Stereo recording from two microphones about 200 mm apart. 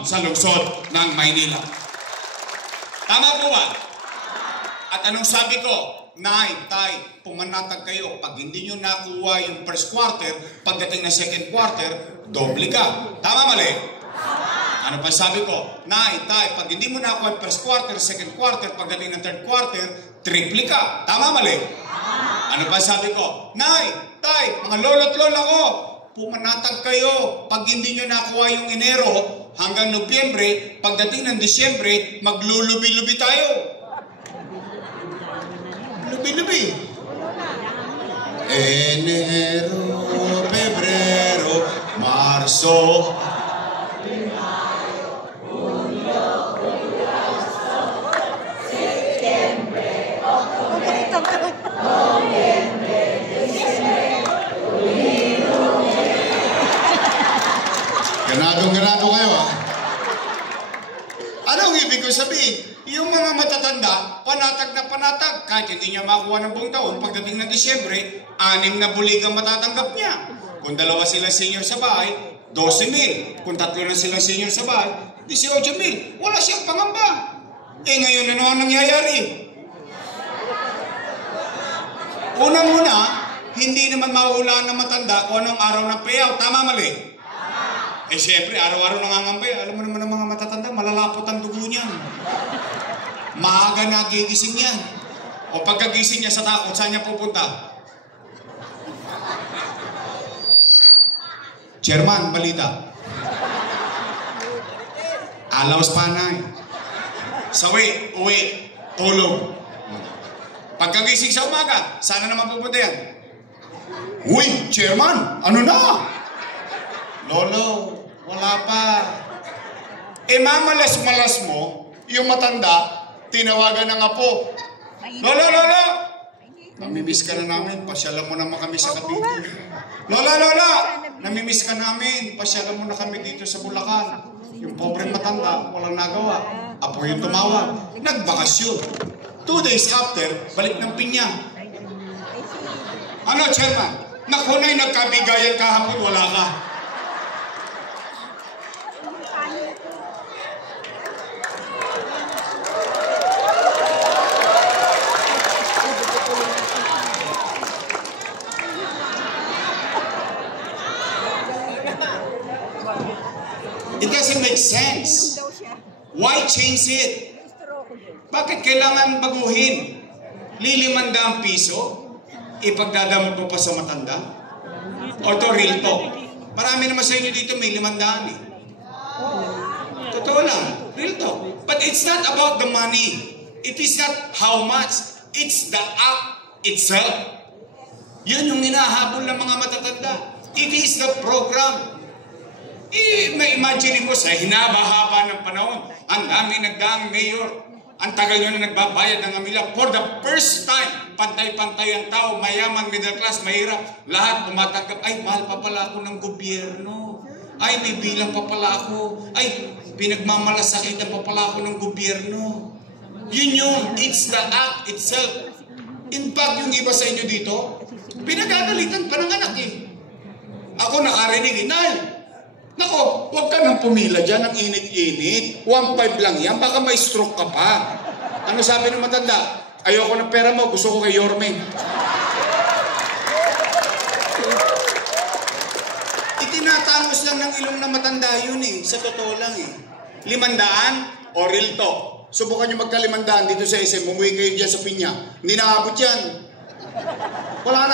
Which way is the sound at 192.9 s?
65° right (ahead or behind).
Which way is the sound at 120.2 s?
70° right (ahead or behind).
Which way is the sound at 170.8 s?
65° right (ahead or behind).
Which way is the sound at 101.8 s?
70° right (ahead or behind).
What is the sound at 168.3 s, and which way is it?
A man's voice, 65° right (ahead or behind).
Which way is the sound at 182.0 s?
65° right (ahead or behind).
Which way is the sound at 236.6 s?
65° right (ahead or behind).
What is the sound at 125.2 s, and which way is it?
Male singing, 70° right (ahead or behind).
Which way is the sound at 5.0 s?
65° right (ahead or behind).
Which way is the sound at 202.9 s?
65° right (ahead or behind).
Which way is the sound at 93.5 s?
55° right (ahead or behind).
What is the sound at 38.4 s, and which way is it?
Mantra, 65° right (ahead or behind).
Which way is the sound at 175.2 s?
65° right (ahead or behind).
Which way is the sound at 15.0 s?
65° right (ahead or behind).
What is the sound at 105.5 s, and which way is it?
A woman's voice, 65° right (ahead or behind).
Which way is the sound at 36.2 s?
65° right (ahead or behind).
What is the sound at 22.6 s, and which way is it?
A man's voice, 65° right (ahead or behind).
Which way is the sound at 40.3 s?
65° right (ahead or behind).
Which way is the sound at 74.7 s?
35° right (ahead or behind).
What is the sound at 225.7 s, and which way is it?
A man's voice, 60° right (ahead or behind).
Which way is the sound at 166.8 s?
65° right (ahead or behind).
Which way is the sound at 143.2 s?
65° right (ahead or behind).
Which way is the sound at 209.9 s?
65° right (ahead or behind).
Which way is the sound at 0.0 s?
65° right (ahead or behind).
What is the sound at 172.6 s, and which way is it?
A man's voice, 65° right (ahead or behind).